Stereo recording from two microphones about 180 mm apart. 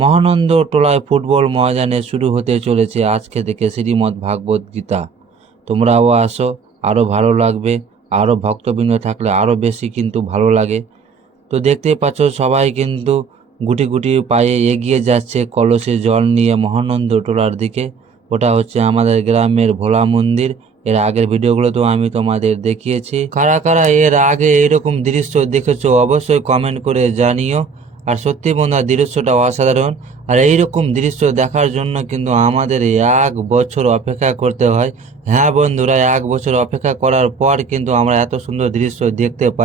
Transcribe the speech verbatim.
মহানন্দ টোলায় football ময়দানে শুরু হতে চলেছে আজকে থেকে শ্রীমদ্ ভাগবত গীতা। তোমরাও আসো, আরও ভালো লাগবে। আরও ভক্তবৃন্দ থাকলে আরও বেশি কিন্তু ভালো লাগে। তো দেখতেই পাচ্ছ সবাই কিন্তু গুটি গুটি পায়ে এগিয়ে যাচ্ছে কলসে জল নিয়ে মহানন্দ টোলার দিকে। ওটা হচ্ছে আমাদের গ্রামের ভোলা মন্দির। এর আগের ভিডিওগুলো তো আমি তোমাদের দেখিয়েছি। কারা কারা এর আগে এরকম দৃশ্য দেখেছো অবশ্যই কমেন্ট করে জানিও। আর সত্যি বন্ধুরা দৃশ্যটা অসাধারণ। আর এইরকম দৃশ্য দেখার জন্য কিন্তু আমাদের এক বছর অপেক্ষা করতে হয়। হ্যাঁ বন্ধুরা, এক বছর অপেক্ষা করার পর কিন্তু আমরা এত সুন্দর দৃশ্য দেখতে পাই।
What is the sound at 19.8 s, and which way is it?
Speech, 35° right (ahead or behind).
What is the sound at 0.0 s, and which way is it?
Speech, 35° right (ahead or behind).